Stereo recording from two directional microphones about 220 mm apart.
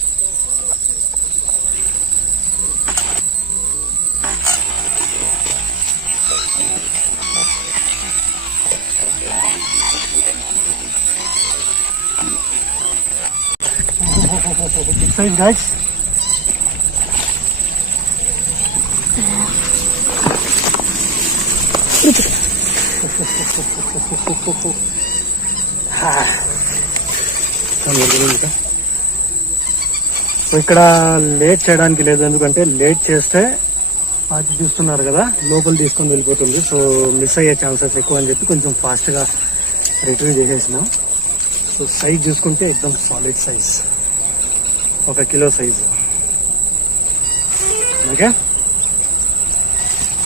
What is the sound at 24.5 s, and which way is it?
Speech, 20° left (ahead or behind).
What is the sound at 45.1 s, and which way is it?
Speech, 5° left (ahead or behind).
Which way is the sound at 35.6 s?
20° right (ahead or behind).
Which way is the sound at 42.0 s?
20° left (ahead or behind).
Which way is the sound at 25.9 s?
15° left (ahead or behind).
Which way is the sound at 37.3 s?
5° left (ahead or behind).